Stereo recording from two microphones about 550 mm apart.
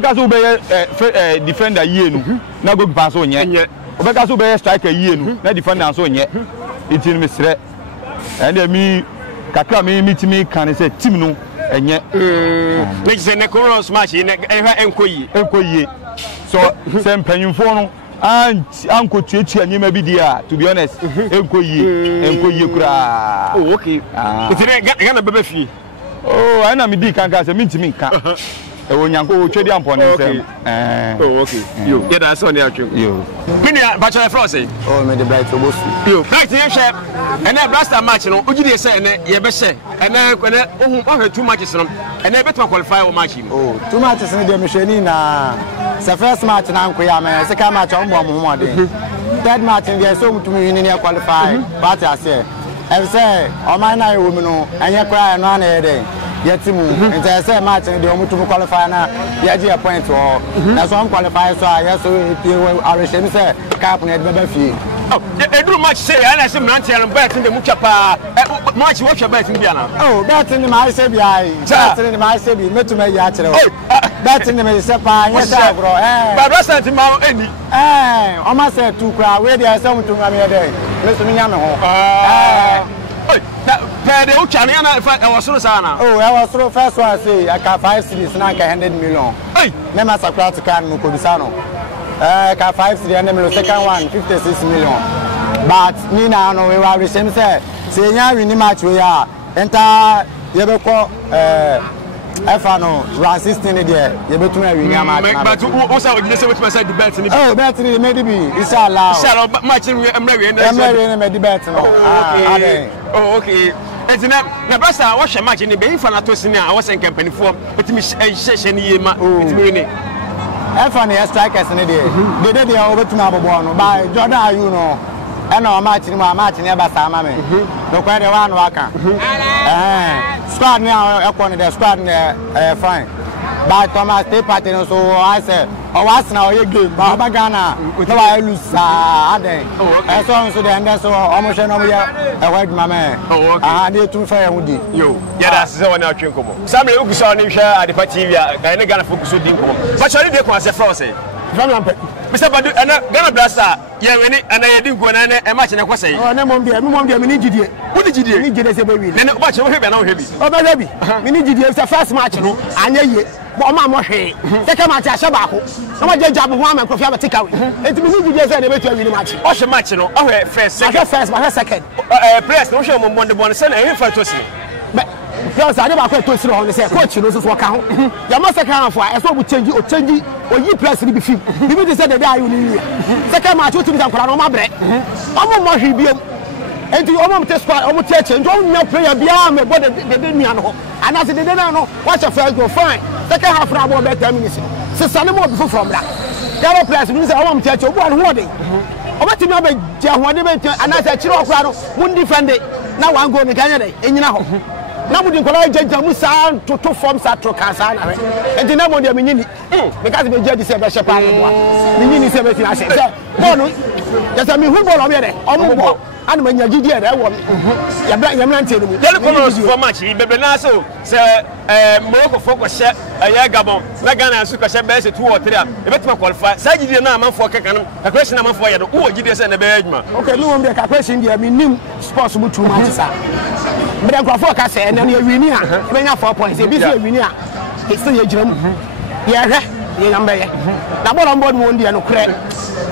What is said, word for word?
Because we be defender ye no na go pass on ye. Because we be striker ye no na defender so nye. It in mesre. And me kakra me meet me can say team no enye. Make say na cross match e enkoyi. Enkoyi. So sem panyimfo no and anko tuetu anyema bi dia to be honest enkoyi enkoyi kura. Oh okay. It Ghana bebe fi. Oh I na me di kan ka say me ntimi nka. E wonyanko o twedi ampone nsem. Eh. Oh okay. Yo, yeah that's on the atwe. Yo. Me na bachelor France. Oh me the bright obosu. Yo, bright here chef. And na blaster match no, ogi dey say na ye be she. And na ohun o two matches no. And na better qualify o match him. Oh, two matches no dey me sheni na. The first match na nko ya me, second match o mo mo dey. Third match dey so mutumi win ni qualify. But I say, I say o man na wo me no, anya kra no na ye dey. Yet mu nti say match dey o mutu qualify na ye gi a point o na so am qualify so I so I reason say cap na be be fi oh e do match say I na say mrantia no bet dey mu chapa match wo hwe bet bia na oh bet ni ma say bia bet ni ma say bi metu ma ya kire o bet ni me say pa anya say bro eh but restaurant ma eni eh o ma say two kra we dey say mutu ma me dey me so me nya me ho eh Pede o chane na e was so sana. Oh, I was so first one say I can five cities na ka one hundred million. Hey, me ma sakra to kan no ko bisa no. Eh ka five cities and me second one fifty-six million. But me na no we were receive say say nya win match we ya enter ye be ko eh Efa no round sixteen there ye betuma win ya match na. But who say we say we say the bet ni. Oh, bet ni me di bi inshallah. Inshallah match ni emre we na. Emre we na me di bet no. Okay. Oh okay. Enti na na brasa wo hwe match ni be infa na to sini a wo sen company fo betimi hye ni yema betimi ni Efa na strikers ni de de de de o betuma abobo no ba Jordan Ayu no e na o match ni mo match ni e ba sa ma me no kwa de wa no aka eh squad ni e ko ni de squad ni eh fine ba Thomas stay party no so I say o was na o ye game ba ba Ghana no wa lose ah aden e so so de ende so o mo hwe no mo ye e word mama ah dey too fair hudi yo yeah that's say one atwen komo samre u guso ni hwe Adepa T V a ne Ghana focus di komo but chori dey ko ase France from lampe Mister Badu ana Ghana Blaster ye weni ana ye di go na ne e match ne kwasai oh na mom bia me mom bia me ni gidie wo ni gidie ni gidie se be wi ne ne ba che wo hwe bia na wo hwe bi o ba bi me ni gidie se first match no anya ye o ma mo hwe second match a sheba ko na ma je jab ho am ko fi am take away enti me ni gidie se na be tu wi ni match o hwe match no o hwe first second first ma second eh press no hwe mo bonde bonde se na e fa to si because I never quite to see on the coach no so ka ho ya ma second half e so bu change o change o yi press ni bi fi bi bi say the day you ni second match o timi tan kwara no ma bre o mo mo hwe biem enti o mo te squad o mo te change o nya player bia me body the day nua no and as the day no watch your first go fine second half na about ten minutes se sane mo bi from that yellow press ni say o mo te change o bu an ho de o ba timi aba je ho de be and as kire o kwara no mun defend na one goal ni kan ye enyina ho na mudi nkola jejja musa to to form sa to kansa na enti na modi amenyini because be je di se be shepa no menyini se be ti ase se ball ya sa mi hu ball o be de o mo ball ana manya gidi e de wo ya bra ya mrante no mu dele kono for match bebe na so se eh Morocco focus she ya Gabon na Ghana so ko she be se two or three e betima qualify sa gidi na amanfo keka no a question na amanfo ye do wo gidi se na be adwuma okay no mo be ka question dia mi nim sports mu two matches a me dem kwafo ka se na e wini a me nya four points e bi se wini a e still ye giram ye hwe ye nyamba ye na ball on board mo ndi e no kre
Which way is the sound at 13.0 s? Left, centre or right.
Right.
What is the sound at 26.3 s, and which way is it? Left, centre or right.
Speech, left.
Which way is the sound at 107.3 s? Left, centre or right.
Left.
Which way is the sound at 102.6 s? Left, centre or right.
Left.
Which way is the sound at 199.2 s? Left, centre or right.
Left.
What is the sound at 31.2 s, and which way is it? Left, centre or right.
Speech, right.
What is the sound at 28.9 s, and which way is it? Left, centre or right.
Speech, left.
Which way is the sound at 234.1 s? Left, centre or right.
Left.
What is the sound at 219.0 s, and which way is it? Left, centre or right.
Speech, right.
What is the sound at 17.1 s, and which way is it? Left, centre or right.
A man's voice, left.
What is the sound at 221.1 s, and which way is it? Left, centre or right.
A man's voice, right.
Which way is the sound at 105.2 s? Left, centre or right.
Right.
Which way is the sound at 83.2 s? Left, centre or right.
Right.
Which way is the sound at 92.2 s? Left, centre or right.
Left.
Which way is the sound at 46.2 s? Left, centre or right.
Left.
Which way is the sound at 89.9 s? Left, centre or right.
Left.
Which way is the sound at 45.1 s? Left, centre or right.
Left.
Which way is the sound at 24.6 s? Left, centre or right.
Right.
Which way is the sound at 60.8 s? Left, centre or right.
Left.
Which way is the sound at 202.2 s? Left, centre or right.
Left.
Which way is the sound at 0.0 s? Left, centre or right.
Left.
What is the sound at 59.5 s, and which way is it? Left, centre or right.
Speech, left.